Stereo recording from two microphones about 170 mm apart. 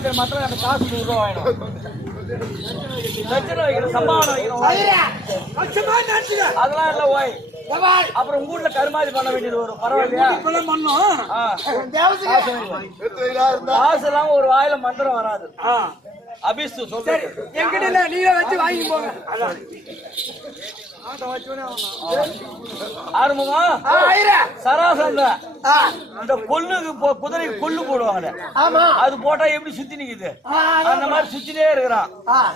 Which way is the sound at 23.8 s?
15° right (ahead or behind).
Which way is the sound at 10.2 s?
20° right (ahead or behind).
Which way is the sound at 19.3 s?
25° right (ahead or behind).